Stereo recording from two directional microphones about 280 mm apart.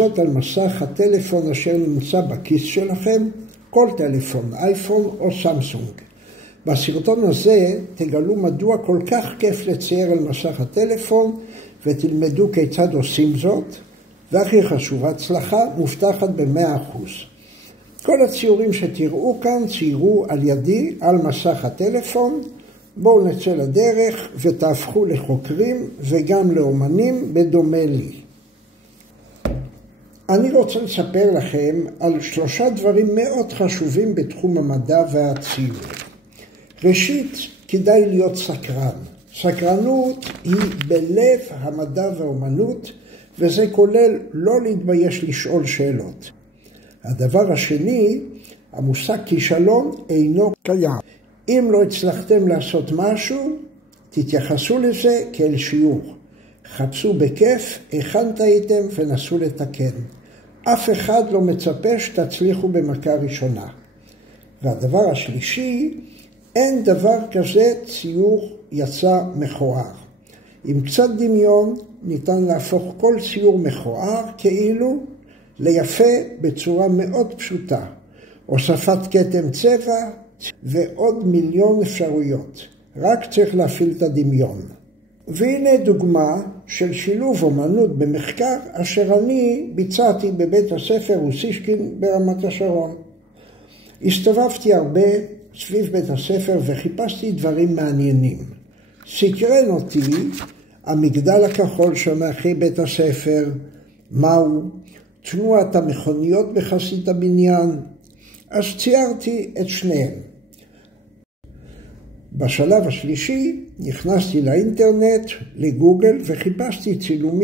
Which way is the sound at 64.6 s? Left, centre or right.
Right.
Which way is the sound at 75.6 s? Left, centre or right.
Right.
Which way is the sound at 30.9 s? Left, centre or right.
Right.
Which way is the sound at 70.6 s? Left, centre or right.
Right.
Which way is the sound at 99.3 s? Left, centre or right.
Right.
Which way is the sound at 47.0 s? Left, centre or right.
Right.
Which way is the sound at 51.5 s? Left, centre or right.
Right.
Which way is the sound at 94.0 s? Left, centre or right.
Right.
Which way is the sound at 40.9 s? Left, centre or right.
Right.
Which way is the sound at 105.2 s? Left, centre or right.
Right.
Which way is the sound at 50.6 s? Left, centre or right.
Centre.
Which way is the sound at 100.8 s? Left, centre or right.
Right.